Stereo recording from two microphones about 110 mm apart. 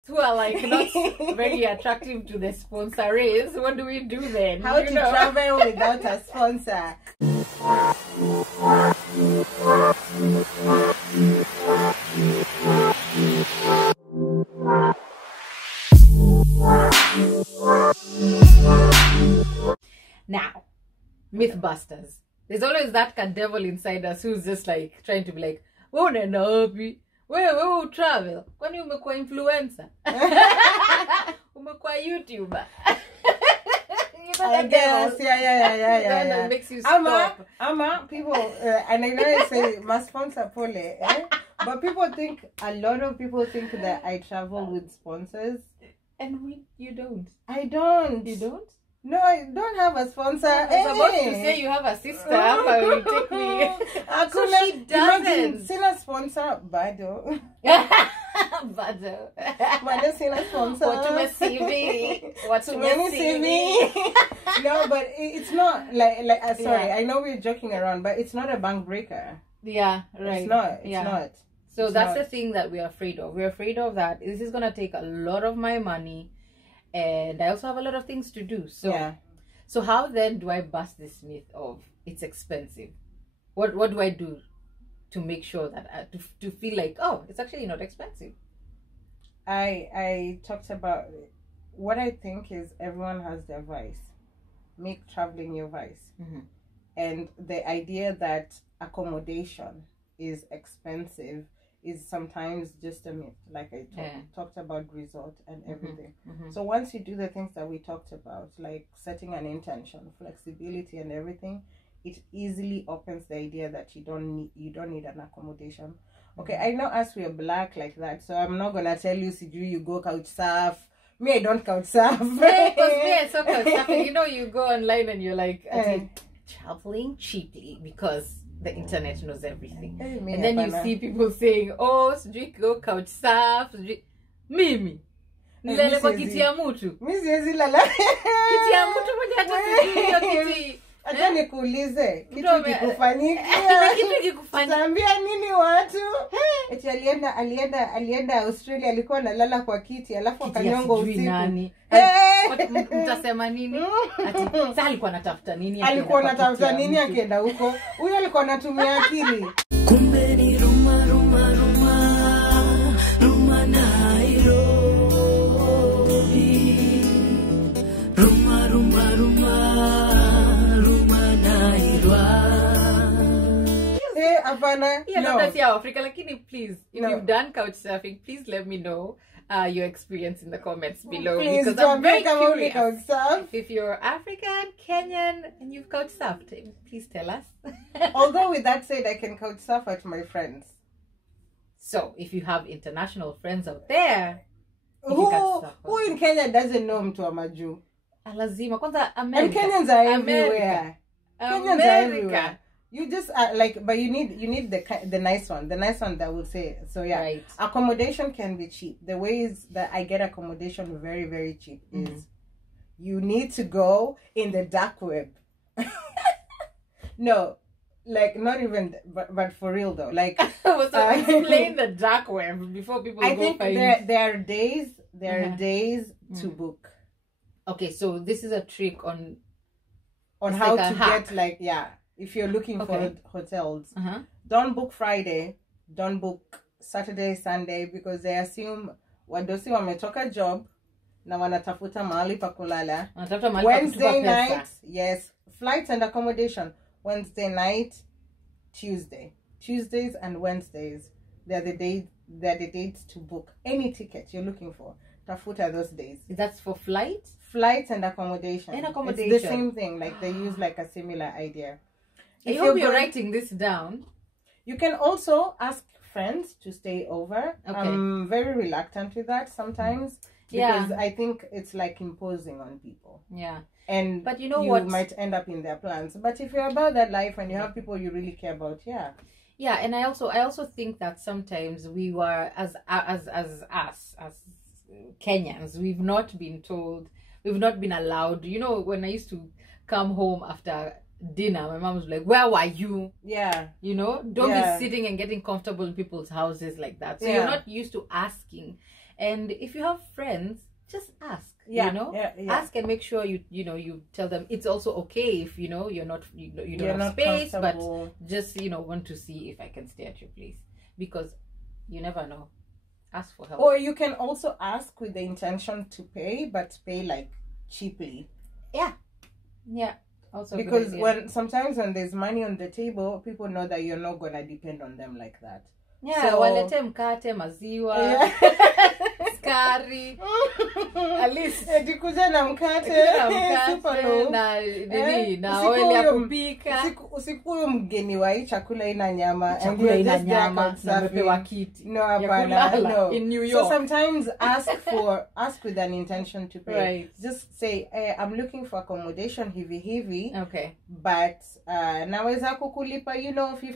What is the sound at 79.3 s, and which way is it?
A woman's voice, 20° right (ahead or behind).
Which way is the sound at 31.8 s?
20° right (ahead or behind).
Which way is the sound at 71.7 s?
20° right (ahead or behind).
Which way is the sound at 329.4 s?
25° right (ahead or behind).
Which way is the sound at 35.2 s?
20° left (ahead or behind).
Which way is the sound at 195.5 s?
20° left (ahead or behind).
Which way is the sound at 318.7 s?
20° right (ahead or behind).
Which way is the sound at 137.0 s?
20° left (ahead or behind).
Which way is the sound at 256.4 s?
15° right (ahead or behind).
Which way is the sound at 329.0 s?
15° left (ahead or behind).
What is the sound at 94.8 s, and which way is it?
Speech, 20° left (ahead or behind).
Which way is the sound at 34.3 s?
20° right (ahead or behind).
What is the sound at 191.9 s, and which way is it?
Speech, 20° right (ahead or behind).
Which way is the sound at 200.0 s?
15° right (ahead or behind).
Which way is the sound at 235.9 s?
20° left (ahead or behind).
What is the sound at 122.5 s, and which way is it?
Speech, 20° right (ahead or behind).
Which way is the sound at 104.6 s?
15° left (ahead or behind).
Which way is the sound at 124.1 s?
20° right (ahead or behind).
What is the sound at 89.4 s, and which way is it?
Speech, 15° left (ahead or behind).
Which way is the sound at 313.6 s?
20° left (ahead or behind).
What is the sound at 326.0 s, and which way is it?
A woman's voice, 15° right (ahead or behind).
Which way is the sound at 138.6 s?
15° right (ahead or behind).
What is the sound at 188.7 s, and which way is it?
A woman's voice, 20° left (ahead or behind).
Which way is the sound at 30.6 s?
25° right (ahead or behind).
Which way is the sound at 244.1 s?
15° left (ahead or behind).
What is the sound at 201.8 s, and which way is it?
A woman's voice, 15° right (ahead or behind).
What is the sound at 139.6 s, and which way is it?
Speech, 20° left (ahead or behind).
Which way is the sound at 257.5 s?
20° left (ahead or behind).